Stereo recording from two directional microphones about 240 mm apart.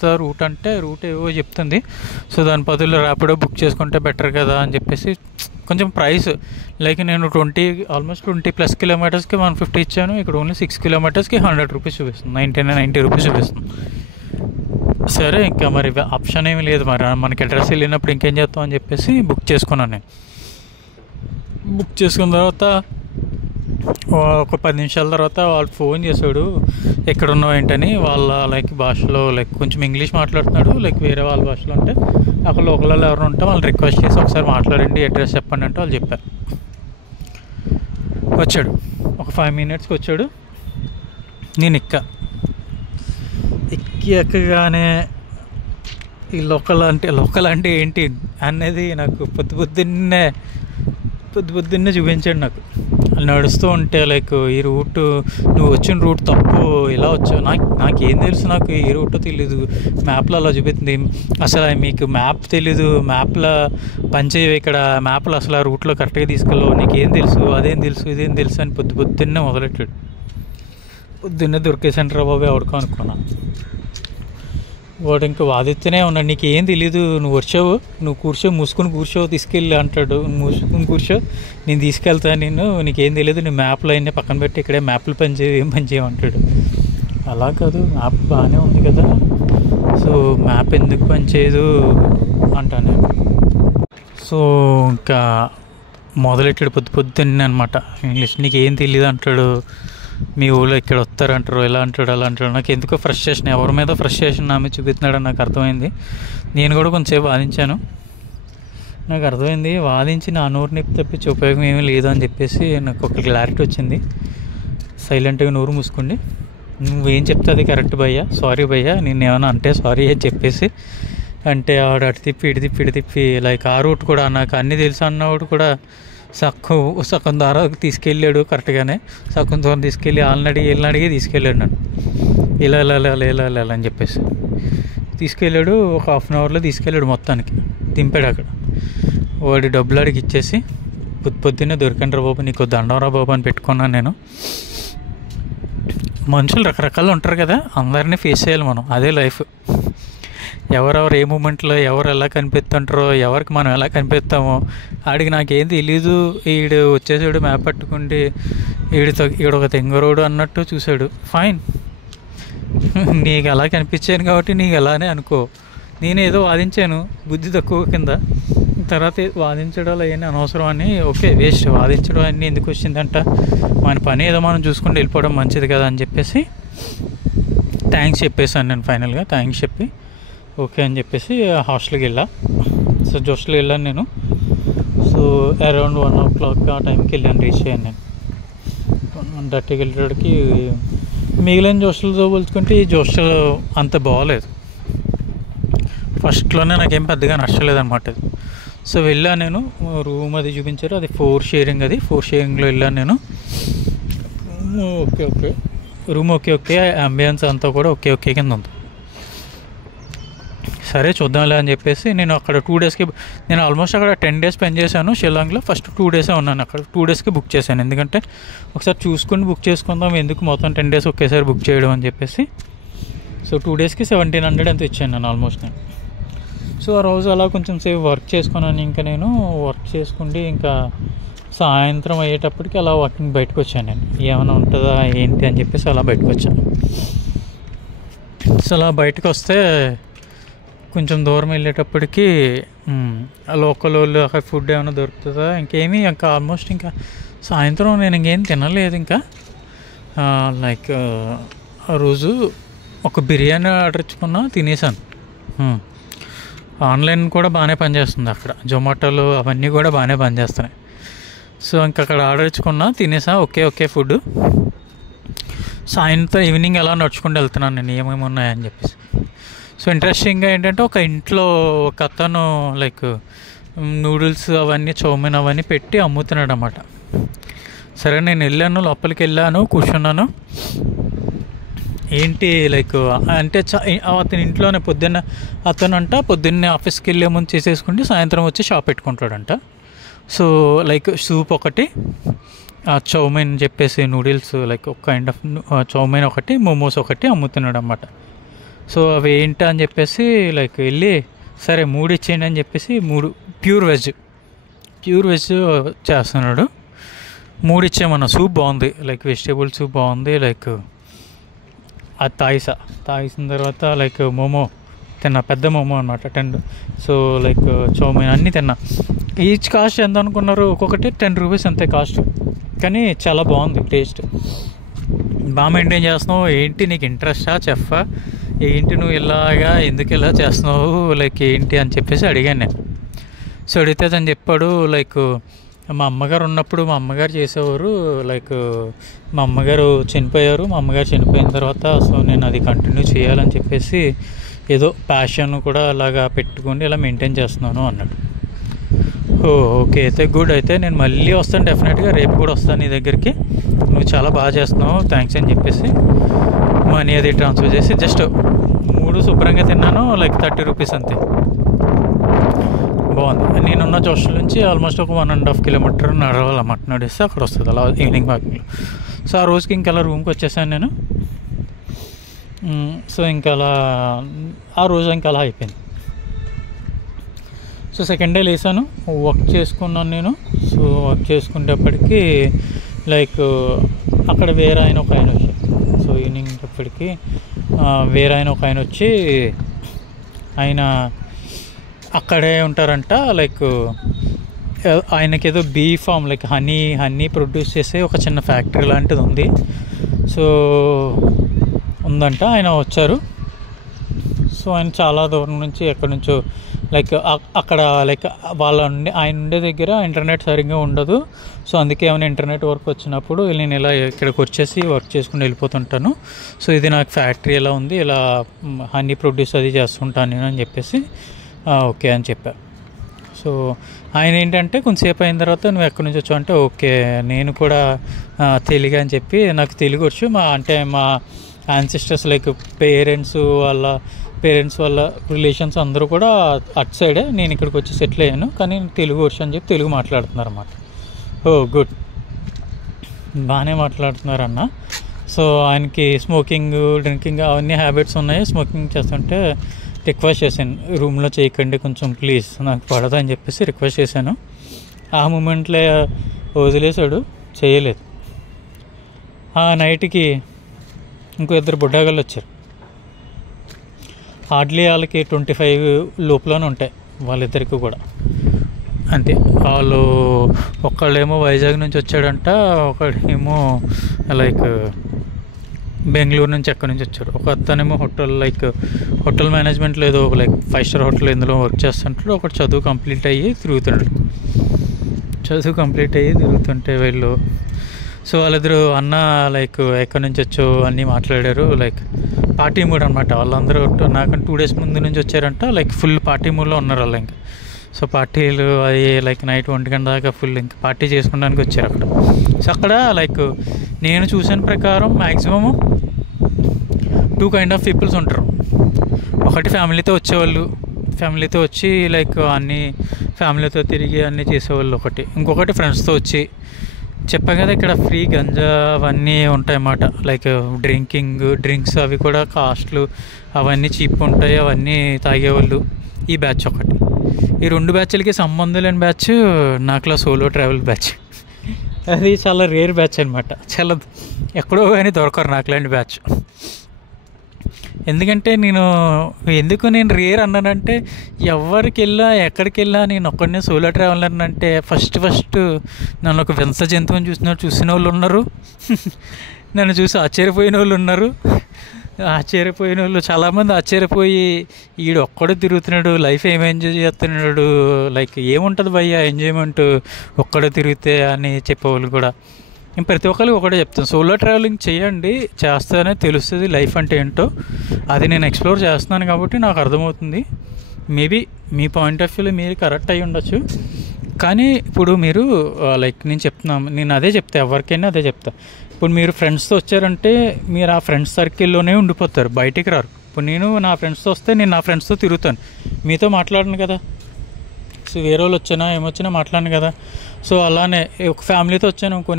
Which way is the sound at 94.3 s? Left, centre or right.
Left.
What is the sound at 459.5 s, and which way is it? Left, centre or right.
Speech, left.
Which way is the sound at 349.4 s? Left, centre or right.
Left.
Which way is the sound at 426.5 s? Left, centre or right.
Left.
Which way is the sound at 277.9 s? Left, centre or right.
Left.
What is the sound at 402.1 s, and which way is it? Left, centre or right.
Speech, left.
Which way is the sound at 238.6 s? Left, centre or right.
Left.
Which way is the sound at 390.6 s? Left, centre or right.
Left.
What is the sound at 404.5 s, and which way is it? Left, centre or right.
Speech, left.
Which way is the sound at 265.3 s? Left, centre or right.
Left.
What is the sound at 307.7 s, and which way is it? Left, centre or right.
A man's voice, left.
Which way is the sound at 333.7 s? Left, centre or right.
Left.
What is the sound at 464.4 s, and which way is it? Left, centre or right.
Speech, left.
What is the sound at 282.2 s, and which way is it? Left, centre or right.
Speech, left.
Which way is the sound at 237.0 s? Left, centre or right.
Left.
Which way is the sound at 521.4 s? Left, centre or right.
Left.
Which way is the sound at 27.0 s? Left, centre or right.
Left.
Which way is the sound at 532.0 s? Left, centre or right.
Left.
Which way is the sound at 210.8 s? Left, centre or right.
Left.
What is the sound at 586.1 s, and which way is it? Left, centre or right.
Speech, left.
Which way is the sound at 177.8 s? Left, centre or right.
Left.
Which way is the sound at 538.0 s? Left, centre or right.
Left.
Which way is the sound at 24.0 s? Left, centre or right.
Left.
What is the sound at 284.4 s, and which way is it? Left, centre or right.
Speech, left.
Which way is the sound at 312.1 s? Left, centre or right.
Left.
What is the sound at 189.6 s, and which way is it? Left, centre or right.
A man's voice, left.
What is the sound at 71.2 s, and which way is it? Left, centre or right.
Speech, left.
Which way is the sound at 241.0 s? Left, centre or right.
Left.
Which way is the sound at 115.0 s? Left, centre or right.
Left.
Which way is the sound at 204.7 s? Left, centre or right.
Left.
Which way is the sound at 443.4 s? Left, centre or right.
Left.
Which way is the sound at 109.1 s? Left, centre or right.
Left.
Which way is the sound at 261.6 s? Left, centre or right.
Left.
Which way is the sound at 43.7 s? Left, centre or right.
Left.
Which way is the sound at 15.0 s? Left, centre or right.
Left.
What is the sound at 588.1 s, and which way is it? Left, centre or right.
Speech, left.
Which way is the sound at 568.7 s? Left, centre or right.
Left.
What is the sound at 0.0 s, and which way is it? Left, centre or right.
Speech, left.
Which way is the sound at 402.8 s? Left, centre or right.
Left.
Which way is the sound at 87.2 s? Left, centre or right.
Centre.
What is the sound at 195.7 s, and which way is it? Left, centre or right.
A man's voice, left.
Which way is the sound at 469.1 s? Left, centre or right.
Left.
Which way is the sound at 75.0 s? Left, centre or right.
Left.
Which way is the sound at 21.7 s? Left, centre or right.
Left.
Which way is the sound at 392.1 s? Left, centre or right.
Left.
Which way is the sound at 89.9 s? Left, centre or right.
Left.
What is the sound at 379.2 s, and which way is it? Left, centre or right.
Speech, left.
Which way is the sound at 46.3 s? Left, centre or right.
Left.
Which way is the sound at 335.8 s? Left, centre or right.
Left.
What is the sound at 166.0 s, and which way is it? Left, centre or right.
Speech, left.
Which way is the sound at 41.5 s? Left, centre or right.
Left.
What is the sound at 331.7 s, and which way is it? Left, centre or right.
Speech, left.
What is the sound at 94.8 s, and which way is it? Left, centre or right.
Speech, left.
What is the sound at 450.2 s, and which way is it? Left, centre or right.
Speech, left.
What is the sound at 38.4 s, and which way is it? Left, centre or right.
Speech, left.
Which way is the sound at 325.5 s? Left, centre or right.
Left.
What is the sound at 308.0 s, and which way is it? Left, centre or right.
Speech, left.